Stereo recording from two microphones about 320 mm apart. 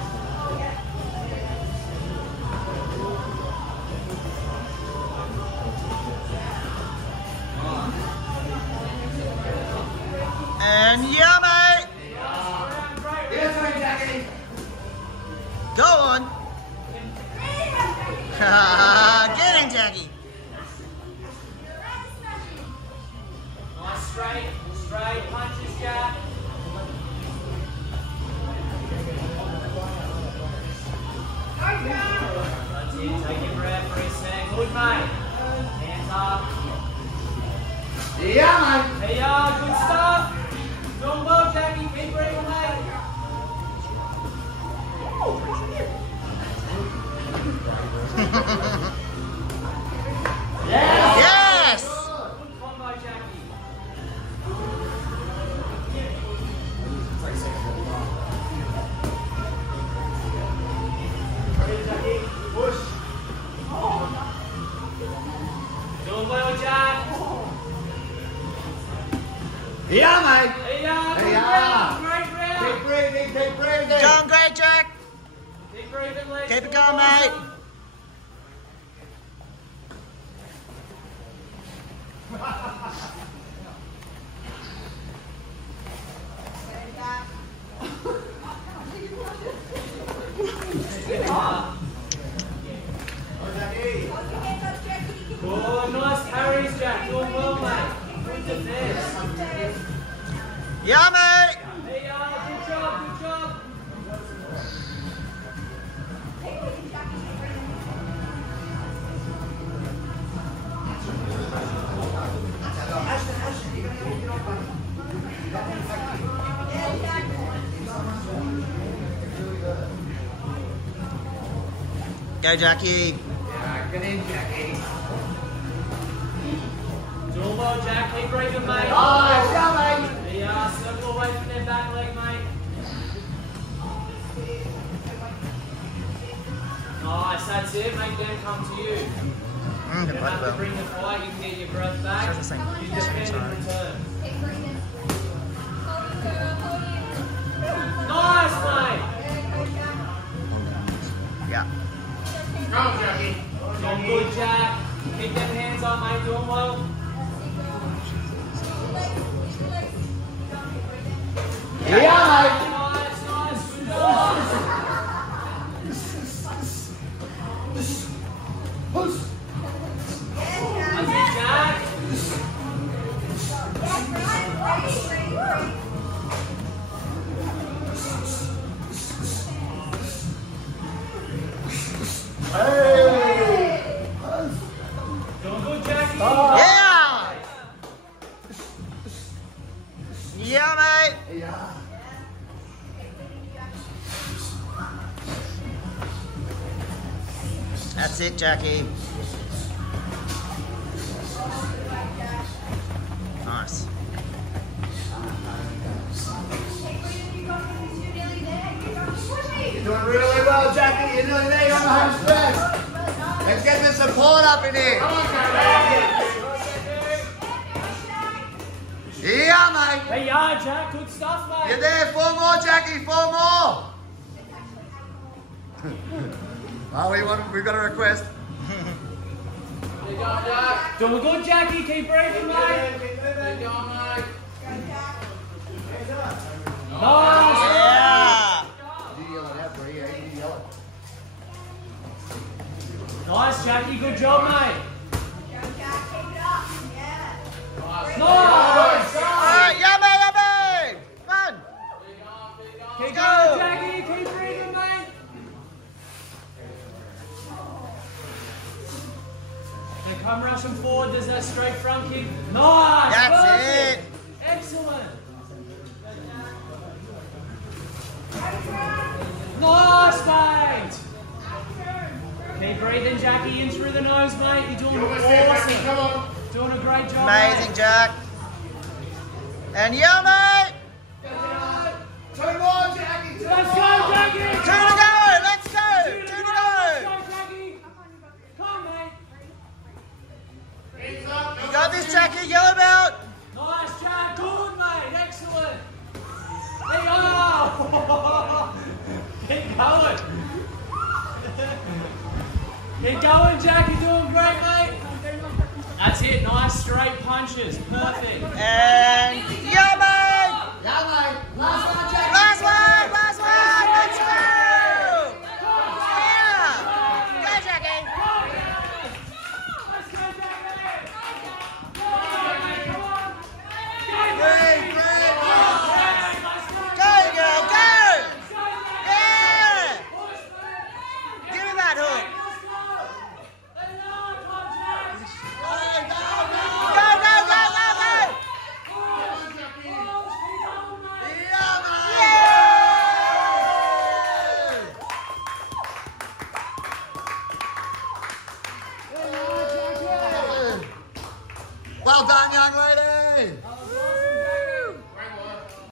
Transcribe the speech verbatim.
And yummy! Go on! Get in, Jackie! Nice straight, straight punches, Jack. That's it, take your breath, reset. Good, mate. Hands up. Yeah, mate. There you are, good stuff. Doing well, Jackie. Keep breathing, mate. Yes! Yes! Good combo, Jackie. Ready, Jackie? Push. Doing well, Jack. Yeah, mate. There you are. There you are. Great round. Keep breathing, keep breathing. Doing great, Jack. Keep breathing, Lee. Keep it going, mate. Oh, nice carries, Jack. Doing well, mate. Good defense. Yeah, mate. Hey, uh, good job, good job. Go, Jackie. Yeah, get in, Jackie. Doing well, Jack. Keep breathing, mate. Oh, yeah, mate. There you are. Circle away from their back leg, mate. Nice, that's it. Make them come to you. Mm, you don't have to bring the fight. You can get your breath back. You defend in return. Nice, mate. Yeah. Go, Jackie. Doing good, Jack. Keep them hands up, mate. Doing well. Yeah, mate. Nice, nice. Good job. Push. That's it, Jack. Hey! Doing good, Jackie. Yeah! Ja, mate. Ja. That's it, Jackie. Nice. You're doing really well, Jackie. You're doing there. You're on the home stretch. Let's get the support up in here. Yeah, mate. There you are, Jack. Good stuff, mate. You're there. Four more, Jackie. Four more. Oh, we want, we've got a request. There you go, Jack. Doing good, Jackie. Keep breathing, mate. There you go, mate. Nice. Yeah. Did you yell it out, Brie? Did you yell it? Nice, Jackie. Good job, mate. Go, Jack. Keep it up. Yeah. Nice. Nice. Alright, yummy, yummy. Fun. Keep going, Jackie. Keep breathing, mate. Then come rushing forward. There's that straight front kick. Nice. That's perfect. It. Excellent. Nice, mate. Keep breathing, Jackie. In through the nose, mate. You're doing awesome. Come on. Doing a great job. Amazing, mate. Jack. And yeah, mate. Two more, Jackie. Two Let's more. go, Jackie. Two to go. Let's go. Two to, Two to go. go. Let's go, Jackie. Come on, mate. You got this, Jackie. Yellow belt. Nice, Jack. Good, mate. Excellent. There you are. Keep going. Keep going, Jack. You're doing great, mate. That's it. Nice straight punches. Perfect. And yeah, mate. Yeah, mate. Last one, Jack. Last one. Last one. Let's go. Yeah. Go, Jackie. Let's go, Jackie. Come on. Great, great. Go, girl. Go. Yeah. Give me that hook. Well done, young lady!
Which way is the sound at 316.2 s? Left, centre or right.
Centre.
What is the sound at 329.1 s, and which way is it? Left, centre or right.
Sheep, centre.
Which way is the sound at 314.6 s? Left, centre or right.
Centre.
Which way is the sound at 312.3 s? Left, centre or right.
Centre.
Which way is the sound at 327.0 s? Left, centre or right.
Centre.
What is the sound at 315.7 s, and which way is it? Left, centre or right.
Chatter, left.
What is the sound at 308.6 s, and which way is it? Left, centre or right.
Female singing, centre.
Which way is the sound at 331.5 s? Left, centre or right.
Centre.